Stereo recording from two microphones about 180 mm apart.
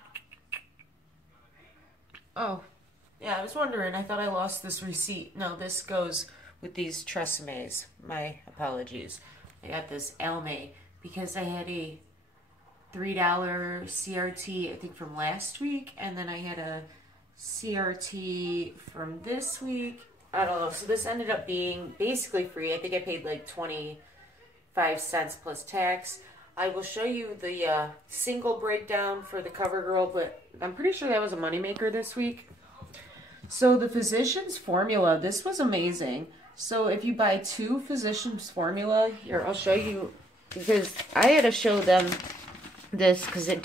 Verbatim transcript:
Oh, yeah, I was wondering. I thought I lost this receipt. No, this goes with these Tresemes. My apologies. I got this Elme because I had a three dollar C R T, I think, from last week, and then I had a C R T from this week. I don't know. So this ended up being basically free. I think I paid like twenty-five cents plus tax. I will show you the uh, single breakdown for the CoverGirl, but I'm pretty sure that was a moneymaker this week. So the Physicians Formula, this was amazing. So if you buy two Physicians Formula, here, I'll show you, because I had to show them this because it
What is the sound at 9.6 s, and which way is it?
Speech, 10° right (ahead or behind).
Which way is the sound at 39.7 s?
10° right (ahead or behind).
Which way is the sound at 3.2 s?
5° right (ahead or behind).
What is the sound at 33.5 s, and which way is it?
A woman's voice, 15° right (ahead or behind).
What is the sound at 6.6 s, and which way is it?
Speech, centre (ahead or behind).